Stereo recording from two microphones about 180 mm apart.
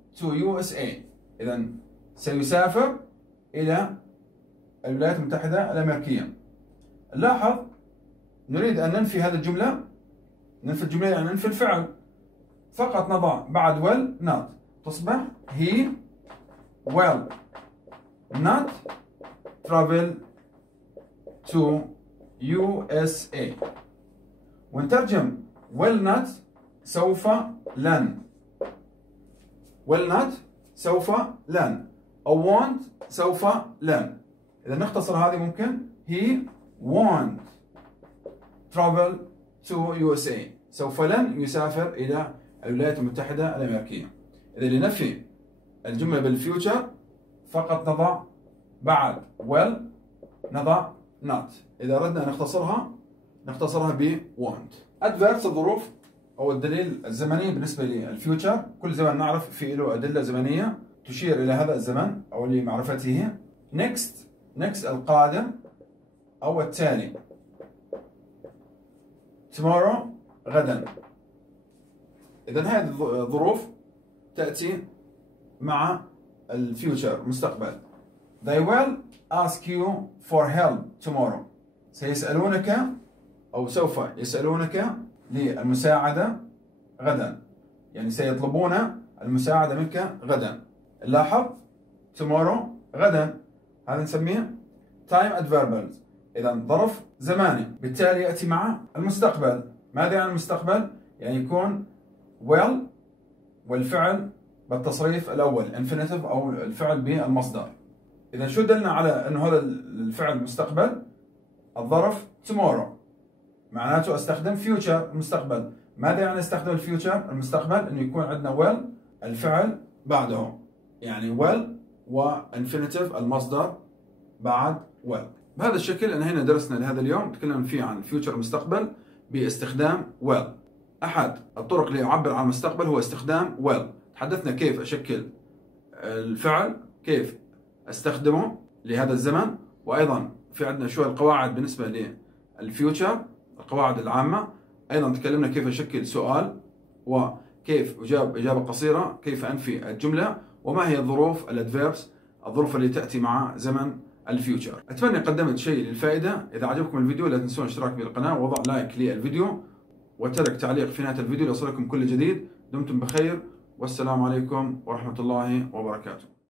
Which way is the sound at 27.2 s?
10° right (ahead or behind).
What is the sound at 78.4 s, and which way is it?
Speech, 15° right (ahead or behind).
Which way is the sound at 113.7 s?
15° right (ahead or behind).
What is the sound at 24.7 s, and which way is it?
A man's voice, 15° right (ahead or behind).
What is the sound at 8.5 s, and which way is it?
Speech, 20° right (ahead or behind).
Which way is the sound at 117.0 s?
15° right (ahead or behind).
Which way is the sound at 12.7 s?
15° right (ahead or behind).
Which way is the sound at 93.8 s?
15° right (ahead or behind).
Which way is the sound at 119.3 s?
20° right (ahead or behind).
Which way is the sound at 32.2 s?
15° right (ahead or behind).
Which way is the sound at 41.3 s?
20° right (ahead or behind).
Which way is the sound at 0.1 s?
15° right (ahead or behind).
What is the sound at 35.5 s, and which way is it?
Speech, 15° right (ahead or behind).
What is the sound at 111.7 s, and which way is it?
Speech, 10° right (ahead or behind).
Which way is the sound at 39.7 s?
20° right (ahead or behind).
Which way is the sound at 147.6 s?
5° right (ahead or behind).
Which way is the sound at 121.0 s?
30° right (ahead or behind).